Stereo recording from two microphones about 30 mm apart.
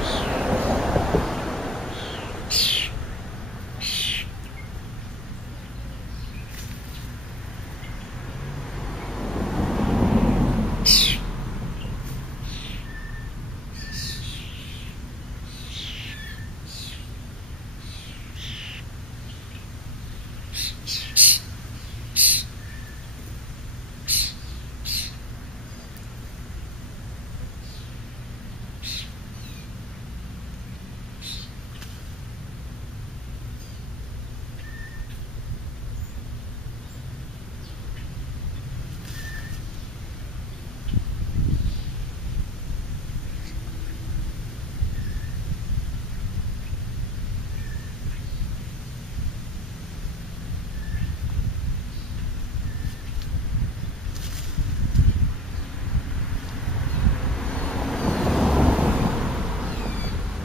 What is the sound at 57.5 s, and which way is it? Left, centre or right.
Vehicle, left.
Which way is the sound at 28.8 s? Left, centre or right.
Right.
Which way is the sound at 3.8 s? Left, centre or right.
Left.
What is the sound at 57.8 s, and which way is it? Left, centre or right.
Vehicle, centre.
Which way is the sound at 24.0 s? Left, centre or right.
Right.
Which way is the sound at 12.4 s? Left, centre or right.
Left.